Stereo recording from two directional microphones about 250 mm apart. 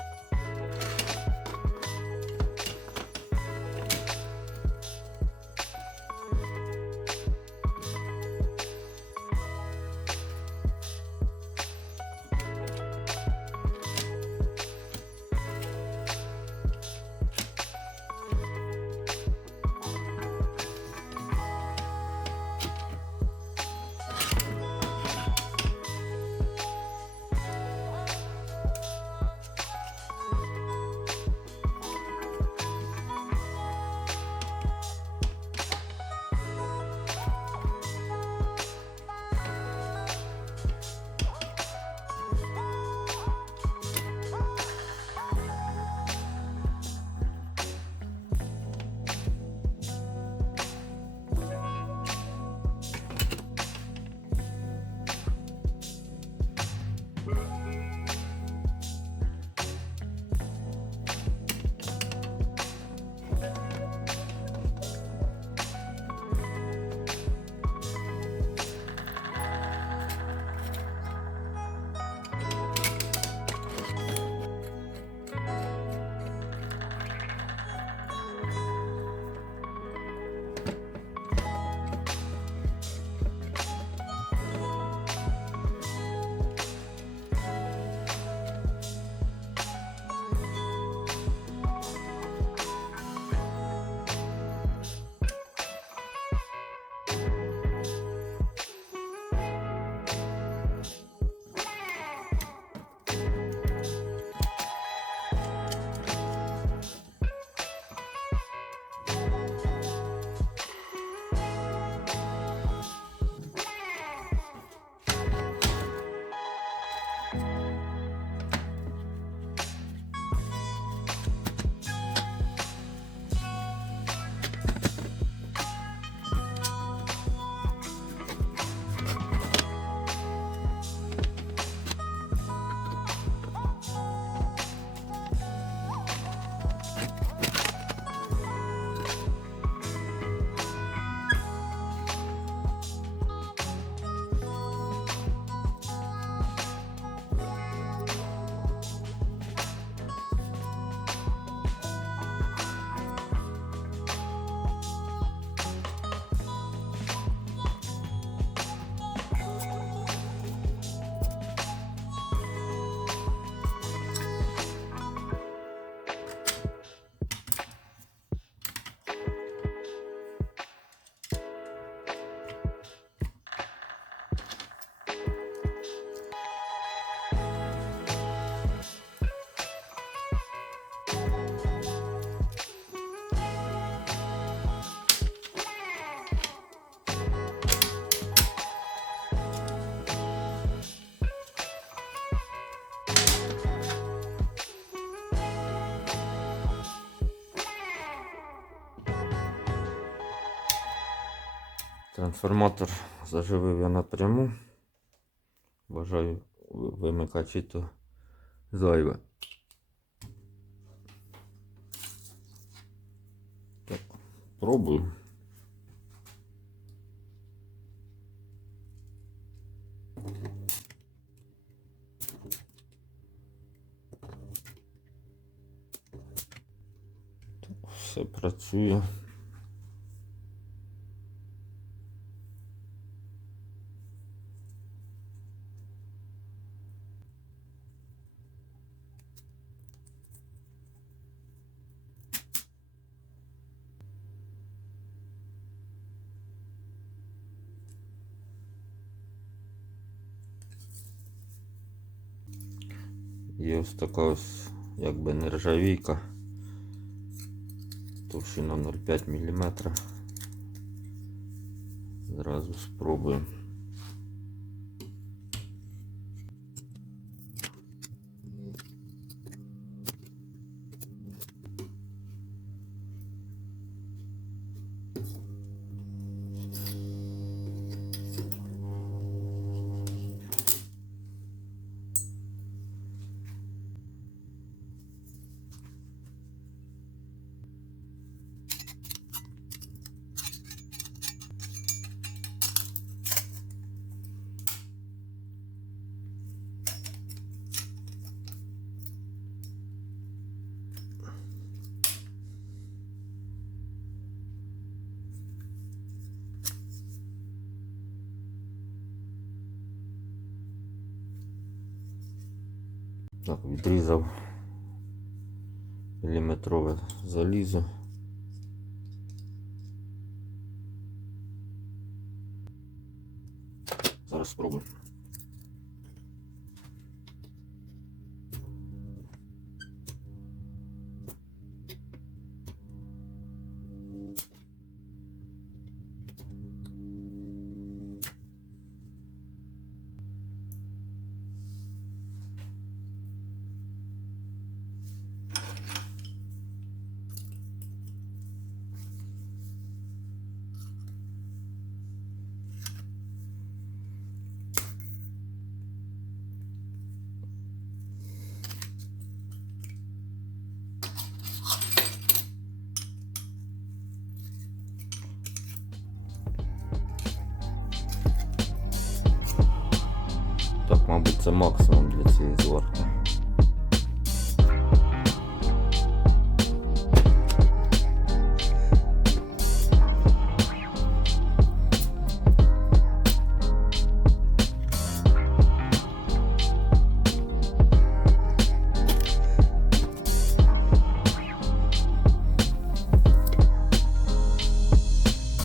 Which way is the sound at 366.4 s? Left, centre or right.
Centre.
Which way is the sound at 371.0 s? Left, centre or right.
Centre.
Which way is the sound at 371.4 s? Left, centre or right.
Centre.